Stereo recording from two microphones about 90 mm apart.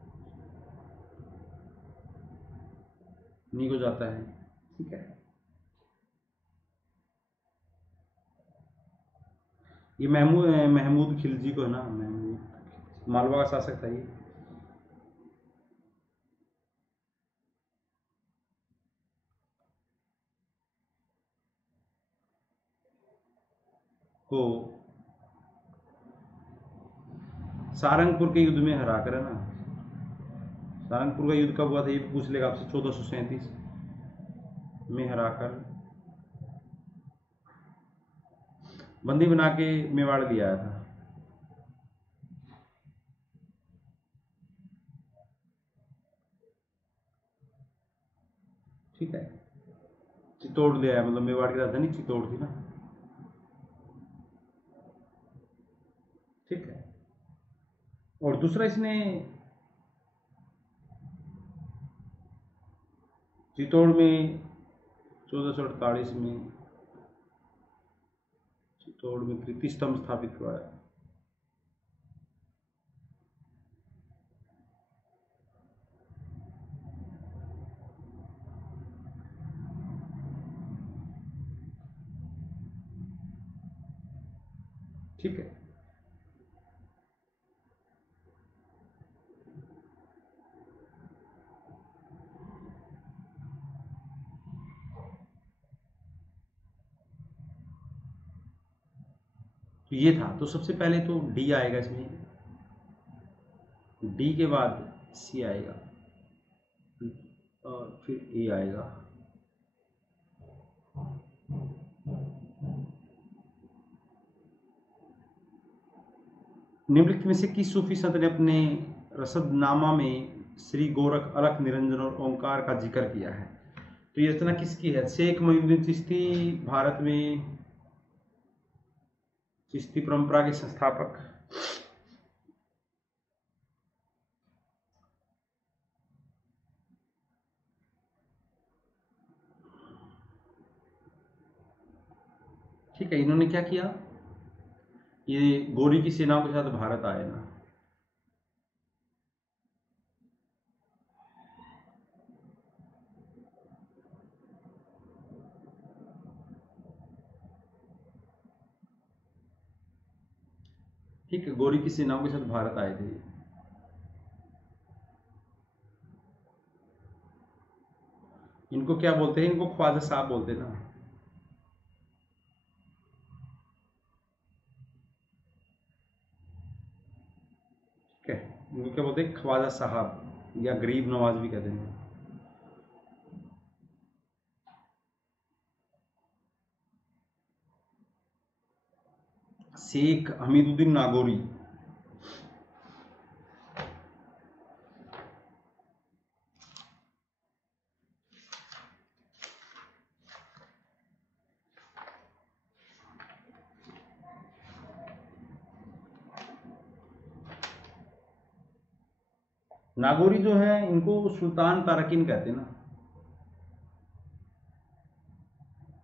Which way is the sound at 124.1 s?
Centre (ahead or behind).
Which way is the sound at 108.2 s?
15° right (ahead or behind).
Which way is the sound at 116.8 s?
10° right (ahead or behind).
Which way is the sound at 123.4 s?
25° right (ahead or behind).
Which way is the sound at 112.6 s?
20° right (ahead or behind).